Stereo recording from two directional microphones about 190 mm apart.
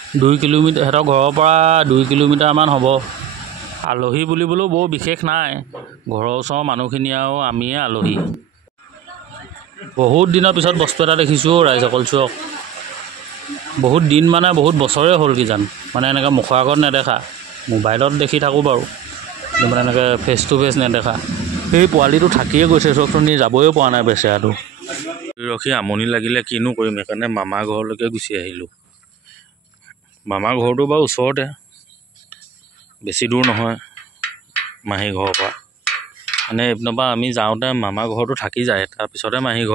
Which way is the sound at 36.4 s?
5° left (ahead or behind).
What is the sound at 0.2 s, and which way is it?
Speech, 35° right (ahead or behind).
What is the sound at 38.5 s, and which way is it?
Speech, 5° left (ahead or behind).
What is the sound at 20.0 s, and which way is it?
Speech, 35° right (ahead or behind).